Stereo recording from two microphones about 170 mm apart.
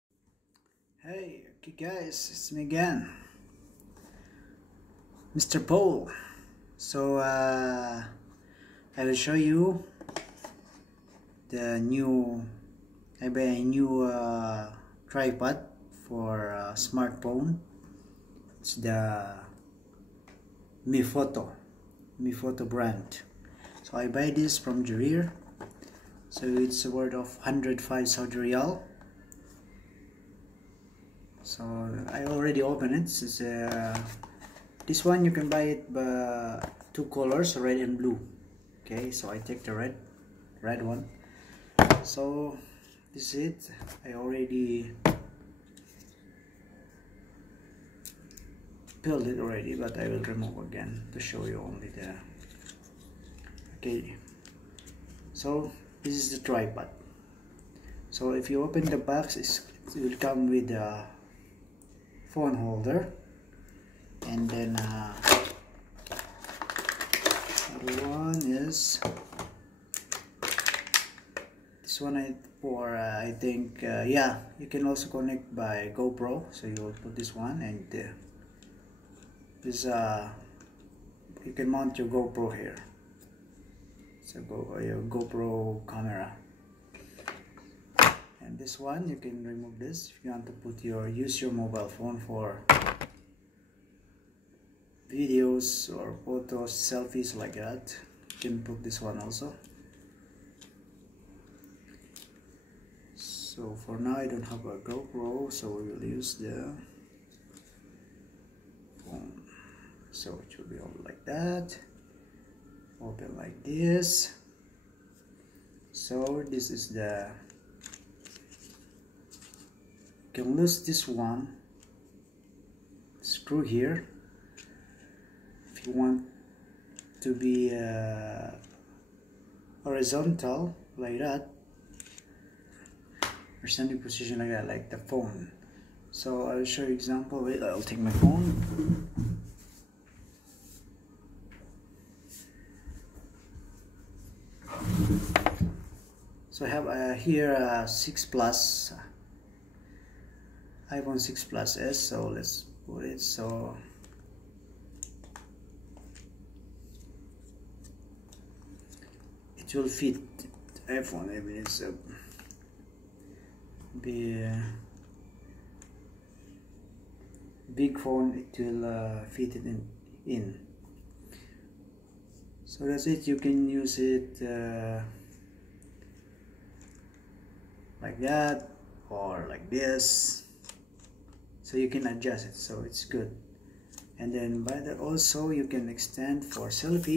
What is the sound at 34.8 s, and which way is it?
Speech, 10° right (ahead or behind).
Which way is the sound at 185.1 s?
5° right (ahead or behind).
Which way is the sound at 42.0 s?
5° right (ahead or behind).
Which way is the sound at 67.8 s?
20° left (ahead or behind).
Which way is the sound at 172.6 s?
5° right (ahead or behind).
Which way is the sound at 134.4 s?
10° left (ahead or behind).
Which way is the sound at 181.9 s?
10° right (ahead or behind).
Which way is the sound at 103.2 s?
5° right (ahead or behind).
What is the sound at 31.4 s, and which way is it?
Speech, 5° right (ahead or behind).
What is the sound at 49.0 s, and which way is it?
Speech, 5° right (ahead or behind).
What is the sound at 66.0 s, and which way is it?
Typewriter, 15° left (ahead or behind).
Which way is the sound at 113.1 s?
5° right (ahead or behind).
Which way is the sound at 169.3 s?
10° right (ahead or behind).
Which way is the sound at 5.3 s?
5° right (ahead or behind).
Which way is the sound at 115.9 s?
10° right (ahead or behind).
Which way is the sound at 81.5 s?
5° right (ahead or behind).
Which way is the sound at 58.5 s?
5° right (ahead or behind).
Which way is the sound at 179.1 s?
5° left (ahead or behind).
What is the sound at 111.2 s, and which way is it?
Speech, 10° right (ahead or behind).